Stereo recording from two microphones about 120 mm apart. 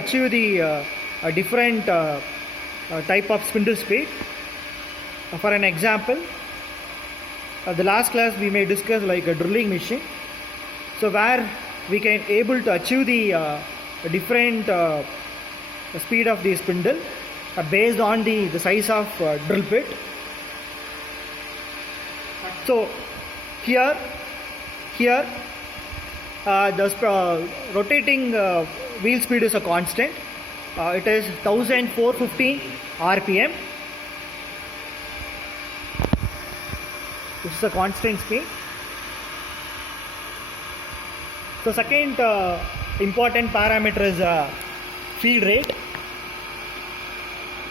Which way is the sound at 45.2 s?
35° right (ahead or behind).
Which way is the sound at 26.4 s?
5° left (ahead or behind).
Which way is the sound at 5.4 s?
5° left (ahead or behind).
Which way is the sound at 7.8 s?
5° left (ahead or behind).